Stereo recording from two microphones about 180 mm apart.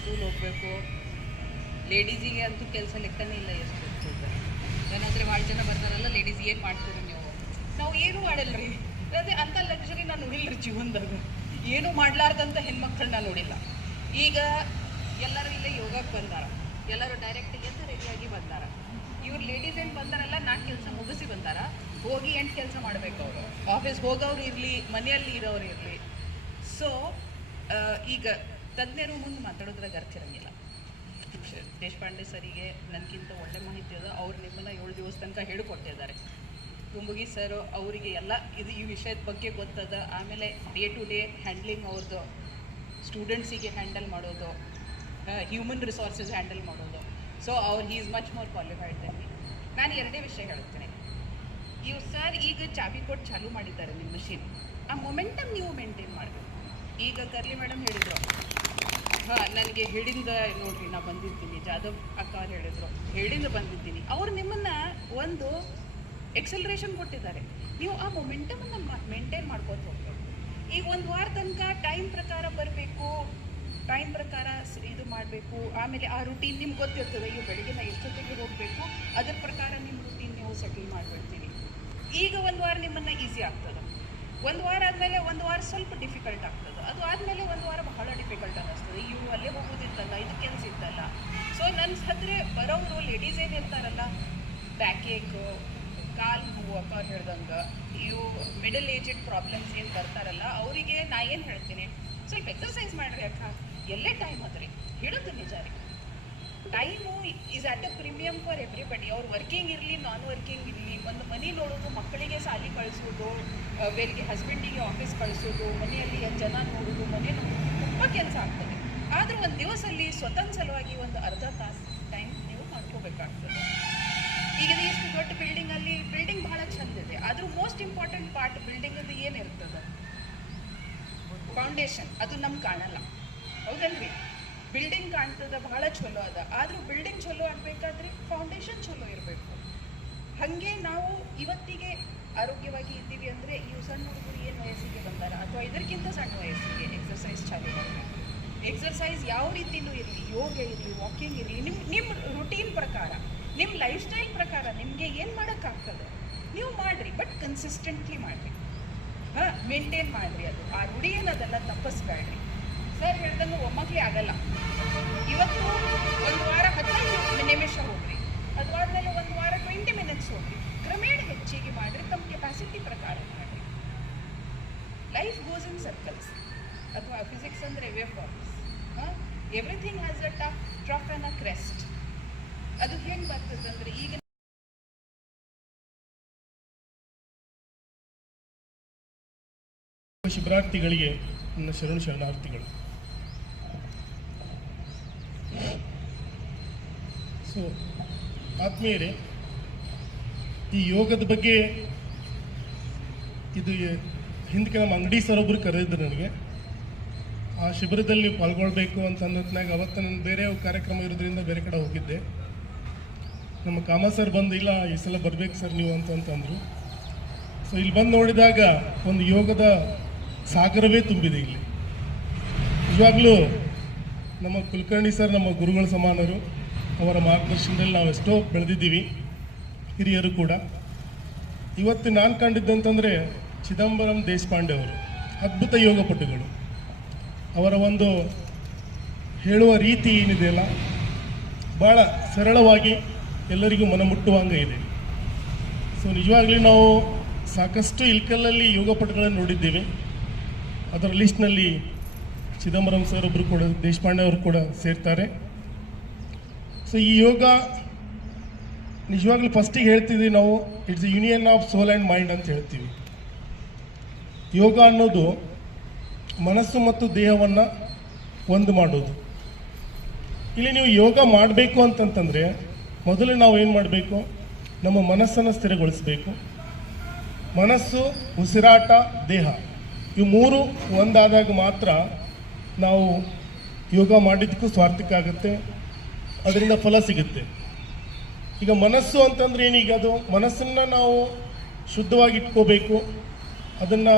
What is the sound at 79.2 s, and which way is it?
A man's voice, 50° right (ahead or behind).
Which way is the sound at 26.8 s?
50° right (ahead or behind).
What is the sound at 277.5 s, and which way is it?
A man's voice, 45° right (ahead or behind).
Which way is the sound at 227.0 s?
55° right (ahead or behind).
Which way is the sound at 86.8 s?
50° right (ahead or behind).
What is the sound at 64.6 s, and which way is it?
Speech, 50° right (ahead or behind).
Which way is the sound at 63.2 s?
50° right (ahead or behind).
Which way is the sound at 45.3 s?
45° right (ahead or behind).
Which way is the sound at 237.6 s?
55° right (ahead or behind).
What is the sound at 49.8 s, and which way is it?
Speech, 45° right (ahead or behind).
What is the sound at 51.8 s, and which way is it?
Speech, 50° right (ahead or behind).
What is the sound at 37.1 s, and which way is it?
A woman's voice, 50° right (ahead or behind).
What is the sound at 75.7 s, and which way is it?
A man's voice, 50° right (ahead or behind).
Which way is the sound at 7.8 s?
45° right (ahead or behind).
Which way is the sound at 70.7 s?
50° right (ahead or behind).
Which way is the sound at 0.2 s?
45° right (ahead or behind).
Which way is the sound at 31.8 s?
50° right (ahead or behind).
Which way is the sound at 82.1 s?
45° right (ahead or behind).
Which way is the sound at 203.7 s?
50° right (ahead or behind).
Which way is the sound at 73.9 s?
55° right (ahead or behind).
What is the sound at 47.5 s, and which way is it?
Speech, 45° right (ahead or behind).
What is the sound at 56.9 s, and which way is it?
Speech, 50° right (ahead or behind).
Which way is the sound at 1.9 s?
45° right (ahead or behind).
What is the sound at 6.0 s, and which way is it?
Speech, 50° right (ahead or behind).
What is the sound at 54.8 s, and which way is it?
Speech, 50° right (ahead or behind).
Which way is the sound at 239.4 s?
55° right (ahead or behind).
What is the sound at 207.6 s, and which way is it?
A man's voice, 55° right (ahead or behind).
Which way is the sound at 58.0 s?
70° left (ahead or behind).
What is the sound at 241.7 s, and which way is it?
A man's voice, 50° right (ahead or behind).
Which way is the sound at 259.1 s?
45° right (ahead or behind).